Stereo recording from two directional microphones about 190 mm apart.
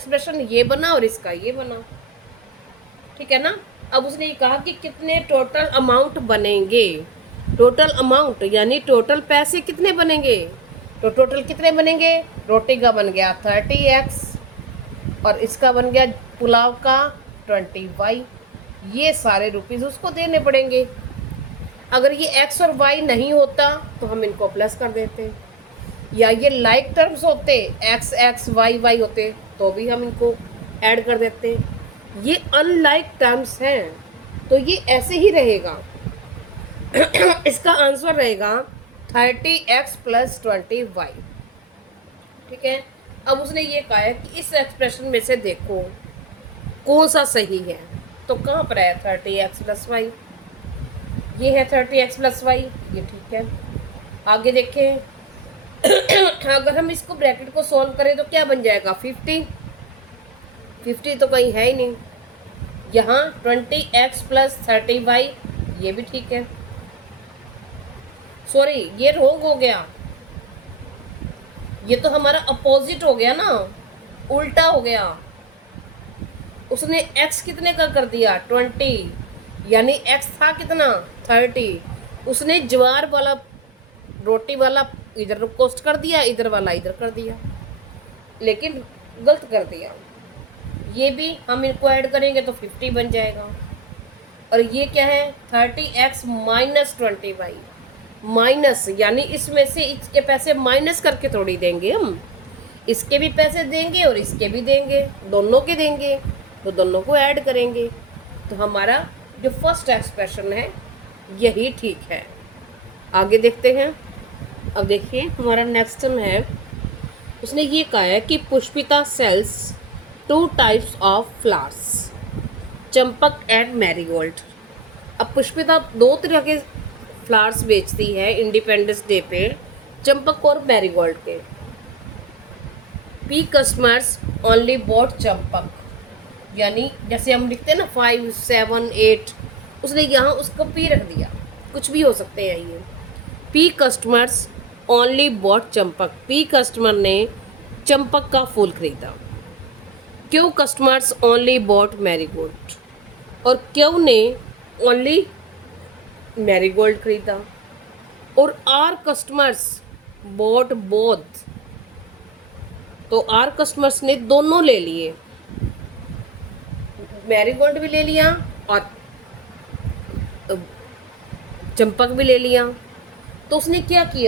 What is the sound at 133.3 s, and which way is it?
A woman's voice, 60° right (ahead or behind).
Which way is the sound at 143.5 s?
55° right (ahead or behind).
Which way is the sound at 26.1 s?
60° right (ahead or behind).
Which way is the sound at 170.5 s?
50° right (ahead or behind).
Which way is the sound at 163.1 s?
30° right (ahead or behind).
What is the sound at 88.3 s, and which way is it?
A woman's voice, 50° right (ahead or behind).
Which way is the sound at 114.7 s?
35° right (ahead or behind).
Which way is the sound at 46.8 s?
50° right (ahead or behind).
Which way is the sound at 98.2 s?
45° right (ahead or behind).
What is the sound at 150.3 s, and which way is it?
Speech, 55° right (ahead or behind).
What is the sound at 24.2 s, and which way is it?
A woman's voice, 45° right (ahead or behind).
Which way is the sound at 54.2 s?
65° right (ahead or behind).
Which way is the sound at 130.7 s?
60° right (ahead or behind).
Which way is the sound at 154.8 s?
50° right (ahead or behind).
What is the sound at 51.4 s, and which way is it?
Speech, 65° right (ahead or behind).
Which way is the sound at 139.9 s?
55° right (ahead or behind).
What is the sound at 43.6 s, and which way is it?
Speech, 60° right (ahead or behind).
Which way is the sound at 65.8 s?
60° right (ahead or behind).